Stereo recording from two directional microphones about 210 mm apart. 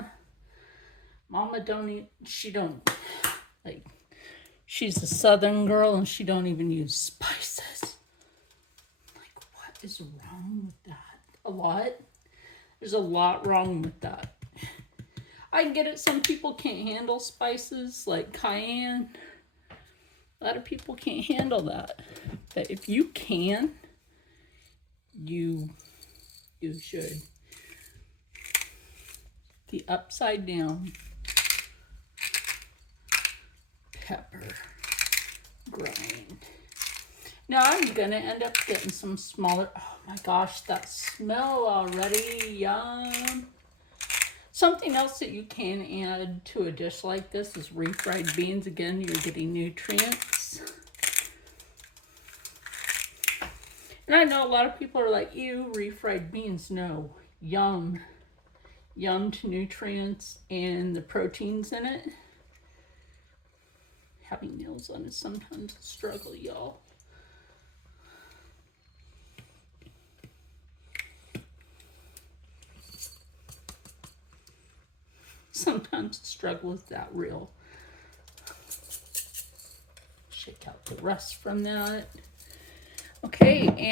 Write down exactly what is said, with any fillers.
Mama don't eat, she don't, like, she's a Southern girl and she don't even use spices. Like, what is wrong with that? A lot? There's a lot wrong with that. I get it, some people can't handle spices, like cayenne. A lot of people can't handle that. But if you can, you, you should. The upside down pepper grind. Now I'm gonna end up getting some smaller. Oh my gosh, that smell already, yum. Something else that you can add to a dish like this is refried beans. Again, you're getting nutrients. And I know a lot of people are like, ew, refried beans. No, yum. Yum to nutrients and the proteins in it. Having nails on is sometimes a struggle, y'all. Sometimes the struggle is that real. Shake out the rust from that. Okay, and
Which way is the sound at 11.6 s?
45° left (ahead or behind).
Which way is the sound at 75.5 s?
45° left (ahead or behind).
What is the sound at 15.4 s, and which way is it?
A woman's voice, 45° left (ahead or behind).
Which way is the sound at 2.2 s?
45° left (ahead or behind).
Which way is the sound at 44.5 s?
45° left (ahead or behind).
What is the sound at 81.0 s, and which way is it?
Speech, 45° left (ahead or behind).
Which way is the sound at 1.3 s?
45° left (ahead or behind).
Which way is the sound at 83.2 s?
45° left (ahead or behind).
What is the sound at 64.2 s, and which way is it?
Speech, 45° left (ahead or behind).